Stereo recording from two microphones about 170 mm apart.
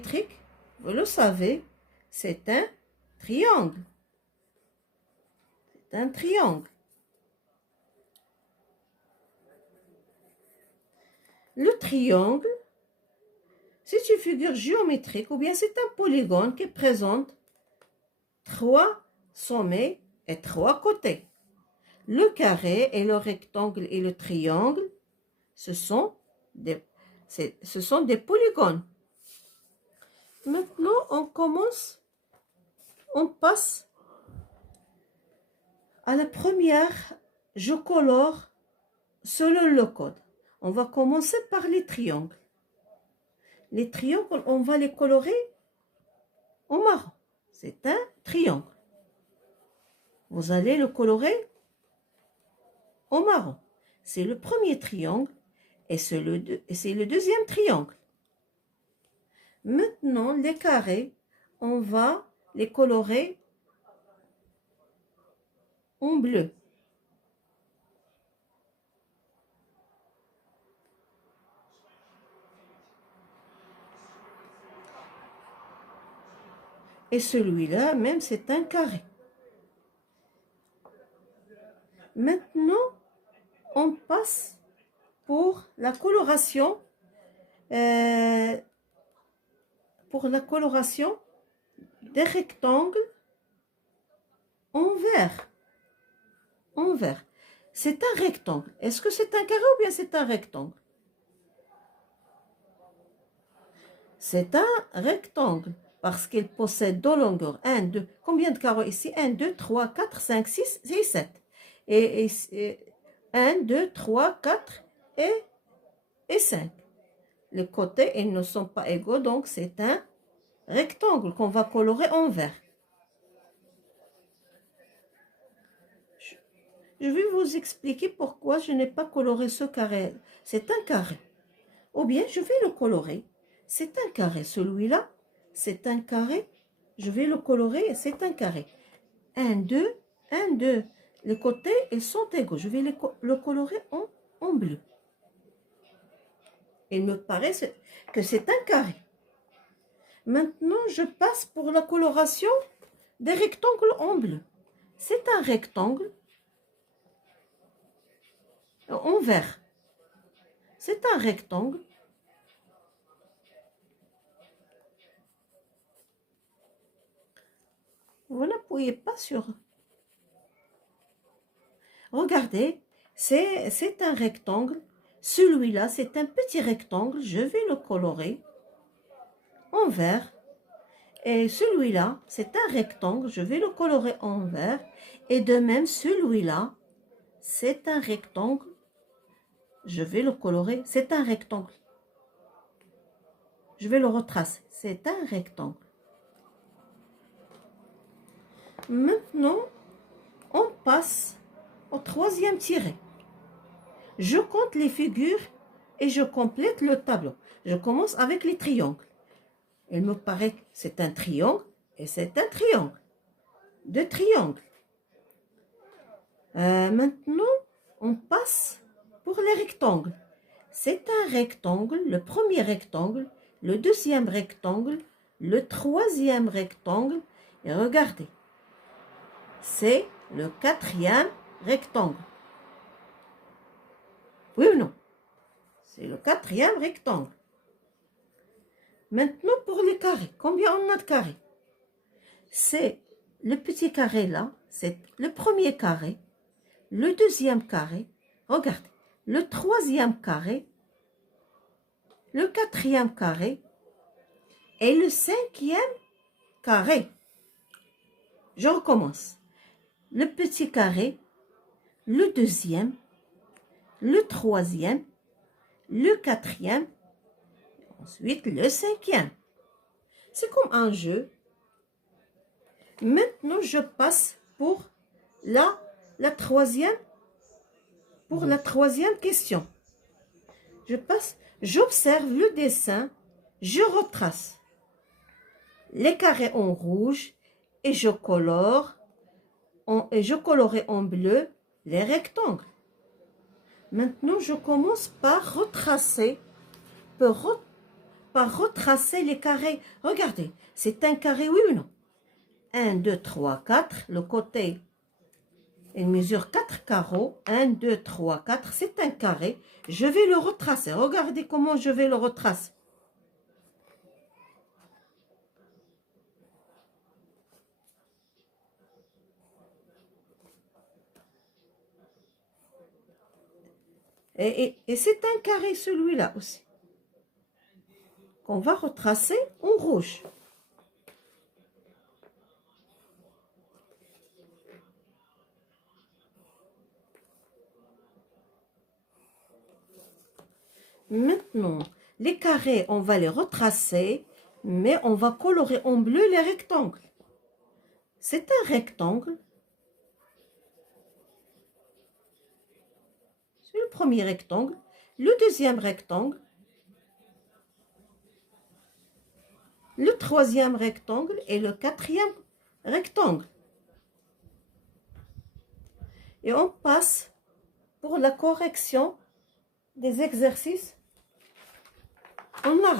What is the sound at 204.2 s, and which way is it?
Speech, 45° left (ahead or behind).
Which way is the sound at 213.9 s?
45° left (ahead or behind).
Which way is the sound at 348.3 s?
45° left (ahead or behind).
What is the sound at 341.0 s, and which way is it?
Speech, 45° left (ahead or behind).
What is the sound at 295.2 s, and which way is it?
A woman's voice, 35° left (ahead or behind).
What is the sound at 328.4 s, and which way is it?
Speech, 40° left (ahead or behind).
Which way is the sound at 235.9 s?
45° left (ahead or behind).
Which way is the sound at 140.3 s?
35° left (ahead or behind).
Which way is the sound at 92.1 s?
45° left (ahead or behind).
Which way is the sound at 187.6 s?
35° left (ahead or behind).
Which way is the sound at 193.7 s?
35° left (ahead or behind).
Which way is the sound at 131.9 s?
50° left (ahead or behind).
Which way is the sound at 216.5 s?
40° left (ahead or behind).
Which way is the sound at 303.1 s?
35° left (ahead or behind).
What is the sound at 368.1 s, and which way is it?
Speech, 45° left (ahead or behind).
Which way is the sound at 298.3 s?
40° left (ahead or behind).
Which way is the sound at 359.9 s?
45° left (ahead or behind).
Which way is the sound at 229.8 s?
30° left (ahead or behind).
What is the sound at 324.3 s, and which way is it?
A woman's voice, 40° left (ahead or behind).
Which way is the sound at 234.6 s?
30° left (ahead or behind).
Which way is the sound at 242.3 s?
30° left (ahead or behind).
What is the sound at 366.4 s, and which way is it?
Speech, 45° left (ahead or behind).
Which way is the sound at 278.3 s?
45° left (ahead or behind).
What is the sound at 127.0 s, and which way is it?
Speech, 40° left (ahead or behind).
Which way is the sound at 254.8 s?
40° left (ahead or behind).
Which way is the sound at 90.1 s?
45° left (ahead or behind).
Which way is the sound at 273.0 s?
45° left (ahead or behind).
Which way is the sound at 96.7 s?
35° left (ahead or behind).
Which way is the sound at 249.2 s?
30° left (ahead or behind).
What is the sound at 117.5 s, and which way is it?
Speech, 45° left (ahead or behind).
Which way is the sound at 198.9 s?
55° left (ahead or behind).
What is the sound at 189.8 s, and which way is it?
A woman's voice, 30° left (ahead or behind).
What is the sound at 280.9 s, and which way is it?
Speech, 50° left (ahead or behind).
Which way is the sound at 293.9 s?
55° left (ahead or behind).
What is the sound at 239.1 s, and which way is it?
A woman's voice, 40° left (ahead or behind).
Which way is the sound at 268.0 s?
40° left (ahead or behind).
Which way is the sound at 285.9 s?
45° left (ahead or behind).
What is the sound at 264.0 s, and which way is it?
Speech, 35° left (ahead or behind).